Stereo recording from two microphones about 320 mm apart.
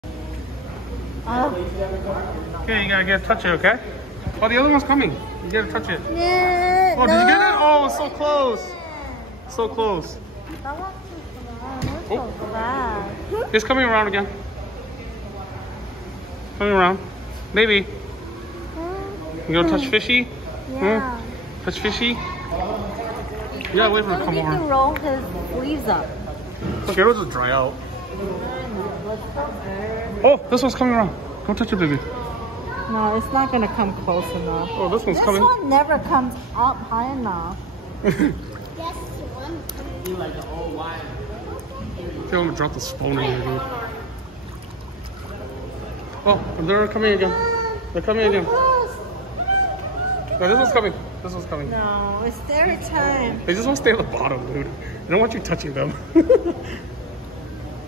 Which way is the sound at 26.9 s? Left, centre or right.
Centre.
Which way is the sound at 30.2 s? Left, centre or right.
Centre.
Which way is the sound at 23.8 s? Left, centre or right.
Centre.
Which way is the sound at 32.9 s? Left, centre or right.
Centre.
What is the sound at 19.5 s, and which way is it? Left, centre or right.
Speech, centre.